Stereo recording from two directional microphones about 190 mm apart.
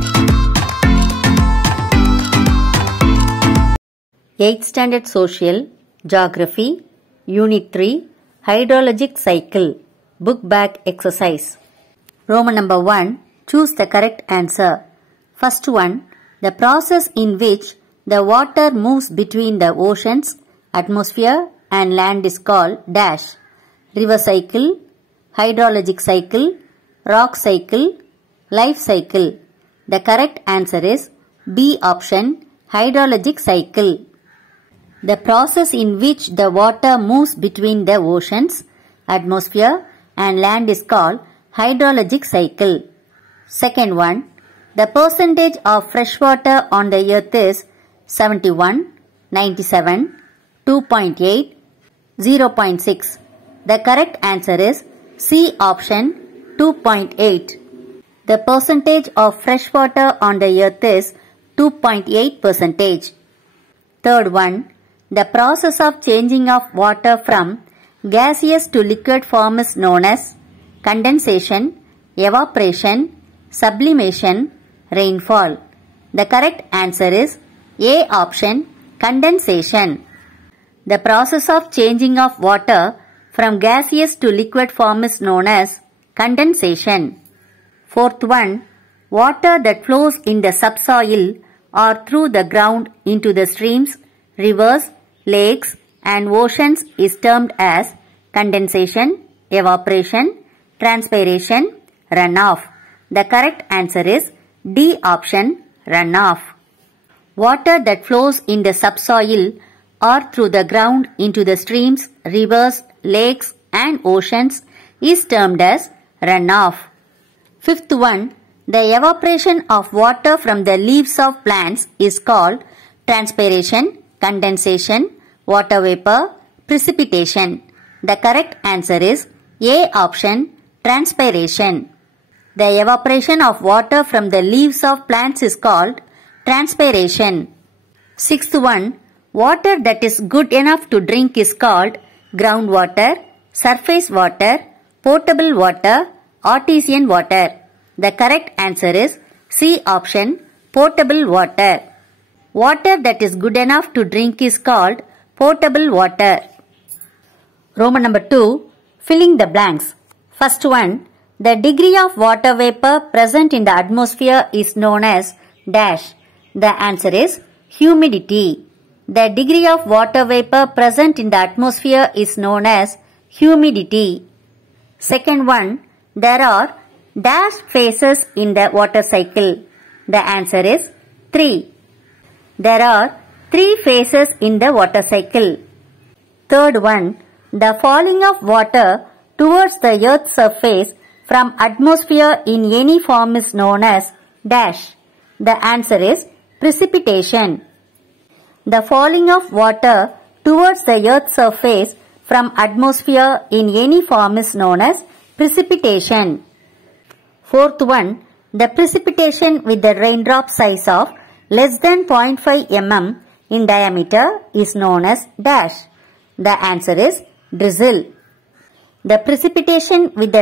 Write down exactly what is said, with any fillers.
eighth Standard Social, Geography, Unit three, Hydrologic Cycle, Book Back Exercise. Roman number one, choose the correct answer. First one, the process in which the water moves between the oceans, atmosphere and land is called dash. River cycle, hydrologic cycle, rock cycle, life cycle. The correct answer is B option, hydrologic cycle. The process in which the water moves between the oceans, atmosphere and land is called hydrologic cycle. Second one, the percentage of fresh water on the earth is seventy-one, ninety-seven, two point eight, zero point six. The correct answer is C option, two point eight. The percentage of fresh water on the earth is two point eight percent. Third one, the process of changing of water from gaseous to liquid form is known as condensation, evaporation, sublimation, rainfall. The correct answer is A option, condensation. The process of changing of water from gaseous to liquid form is known as condensation. Fourth one, water that flows in the subsoil or through the ground into the streams, rivers, lakes and oceans is termed as condensation, evaporation, transpiration, runoff. The correct answer is D option, runoff. Water that flows in the subsoil or through the ground into the streams, rivers, lakes and oceans is termed as runoff. Fifth one, the evaporation of water from the leaves of plants is called transpiration, condensation, water vapor, precipitation. The correct answer is A option, transpiration. The evaporation of water from the leaves of plants is called transpiration. Sixth one, water that is good enough to drink is called groundwater, surface water, potable water, artesian water. The correct answer is C option, potable water. Water that is good enough to drink is called potable water. Roman number two, filling the blanks. First one, the degree of water vapor present in the atmosphere is known as dash. The answer is humidity. The degree of water vapor present in the atmosphere is known as humidity. Second one, there are dash phases in the water cycle. The answer is three. There are three phases in the water cycle. Third one, the falling of water towards the earth's surface from atmosphere in any form is known as dash. The answer is precipitation. The falling of water towards the earth's surface from atmosphere in any form is known as precipitation. Fourth one, the precipitation with the raindrop size of less than zero point five millimeters in diameter is known as dash. The answer is drizzle. The precipitation with the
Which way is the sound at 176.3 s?
15° right (ahead or behind).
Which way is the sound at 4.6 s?
5° right (ahead or behind).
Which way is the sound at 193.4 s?
15° left (ahead or behind).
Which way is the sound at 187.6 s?
10° right (ahead or behind).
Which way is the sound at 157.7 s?
5° right (ahead or behind).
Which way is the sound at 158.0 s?
10° left (ahead or behind).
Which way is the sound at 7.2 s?
5° right (ahead or behind).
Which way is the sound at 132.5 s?
15° right (ahead or behind).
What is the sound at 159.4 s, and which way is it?
Speech, centre (ahead or behind).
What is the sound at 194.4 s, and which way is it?
A woman's voice, 10° right (ahead or behind).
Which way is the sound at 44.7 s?
15° right (ahead or behind).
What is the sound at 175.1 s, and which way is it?
A woman's voice, 15° right (ahead or behind).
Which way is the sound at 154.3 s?
10° right (ahead or behind).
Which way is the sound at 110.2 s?
5° right (ahead or behind).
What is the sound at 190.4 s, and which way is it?
A woman's voice, 10° right (ahead or behind).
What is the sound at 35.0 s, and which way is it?
A woman's voice, 25° right (ahead or behind).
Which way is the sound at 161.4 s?
Centre (ahead or behind).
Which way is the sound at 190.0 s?
10° left (ahead or behind).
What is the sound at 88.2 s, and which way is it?
A woman's voice, 15° right (ahead or behind).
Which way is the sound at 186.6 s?
10° left (ahead or behind).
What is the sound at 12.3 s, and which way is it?
A woman's voice, 15° right (ahead or behind).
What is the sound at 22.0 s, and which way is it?
A woman's voice, 15° right (ahead or behind).